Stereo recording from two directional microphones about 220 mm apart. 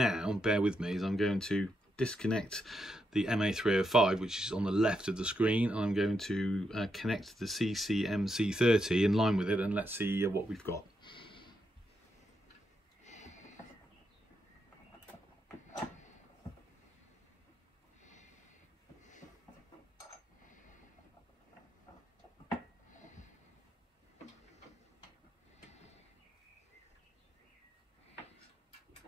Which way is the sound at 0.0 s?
Centre (ahead or behind).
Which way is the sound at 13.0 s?
35° left (ahead or behind).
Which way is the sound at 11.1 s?
25° left (ahead or behind).